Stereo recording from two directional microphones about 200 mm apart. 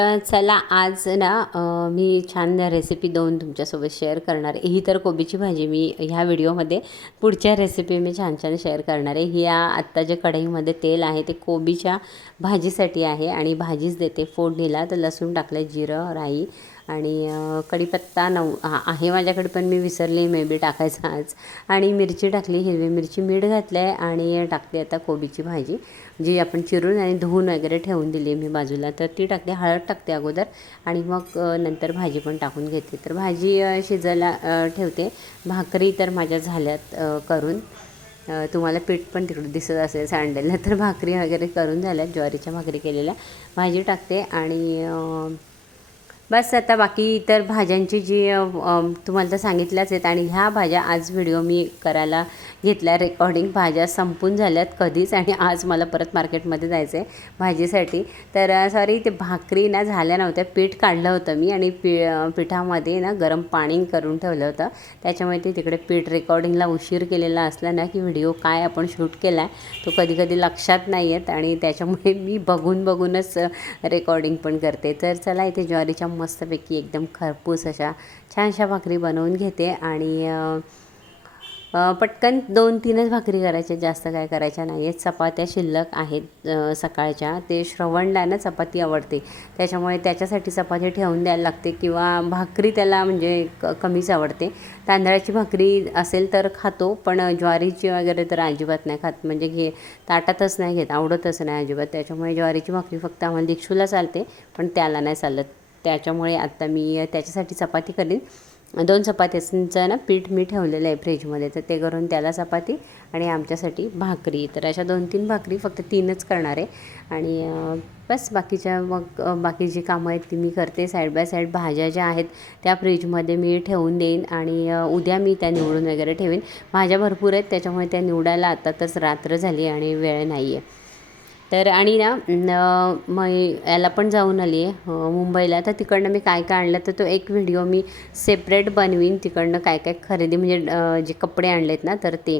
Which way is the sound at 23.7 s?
20° left (ahead or behind).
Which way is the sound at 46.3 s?
15° left (ahead or behind).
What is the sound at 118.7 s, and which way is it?
A woman's voice, 15° left (ahead or behind).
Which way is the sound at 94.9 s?
15° left (ahead or behind).